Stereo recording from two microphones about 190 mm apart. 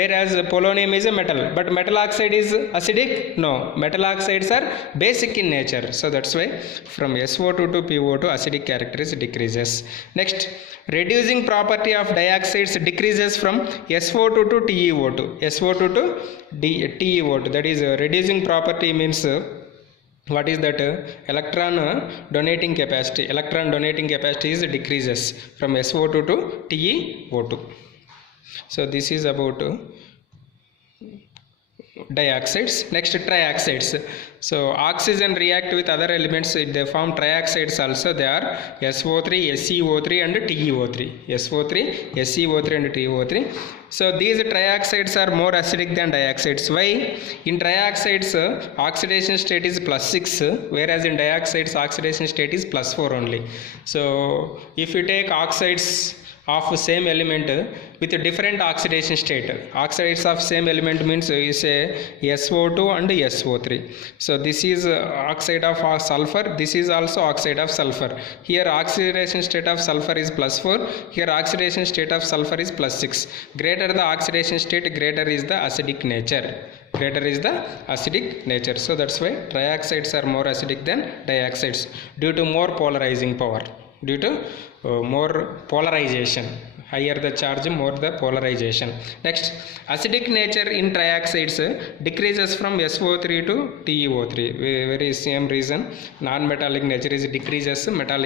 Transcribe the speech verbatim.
whereas polonium is a metal. But metal oxide is acidic? No. Metal oxides are basic in nature. So that's why from S O two to P O two acidic characteristic decreases. Next, reducing property of dioxides decreases from S O two to T E O two. S O two to T E O two. That is uh, reducing property means uh, what is that? Uh, electron uh, donating capacity. Electron donating capacity is decreases from S O two to T E O two. So this is about uh, dioxides. Next, trioxides. So oxygen react with other elements, they form trioxides also. They are S O three, S E O three and T E O three. S O three, S E O three and T E O three. So these trioxides are more acidic than dioxides. Why? In trioxides uh, oxidation state is plus six, uh, whereas in dioxides oxidation state is plus four only. So if you take oxides of same element with a different oxidation state, oxides of same element means you say S O two and S O three. So this is oxide of sulfur, this is also oxide of sulfur. Here oxidation state of sulfur is plus four, here oxidation state of sulfur is plus six. Greater the oxidation state, greater is the acidic nature. Greater is the acidic nature. So that's why trioxides are more acidic than dioxides due to more polarizing power. Due to uh, more polarization, higher the charge, more the polarization. Next, acidic nature in trioxides uh, decreases from S O three to T E O three. Very same reason, non-metallic nature is decreases, metallic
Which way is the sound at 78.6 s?
55° left (ahead or behind).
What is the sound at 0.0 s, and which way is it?
A man's voice, 40° left (ahead or behind).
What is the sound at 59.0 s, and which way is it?
A man's voice, 50° left (ahead or behind).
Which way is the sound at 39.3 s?
55° left (ahead or behind).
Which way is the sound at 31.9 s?
50° left (ahead or behind).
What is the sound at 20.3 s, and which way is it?
A man's voice, 45° left (ahead or behind).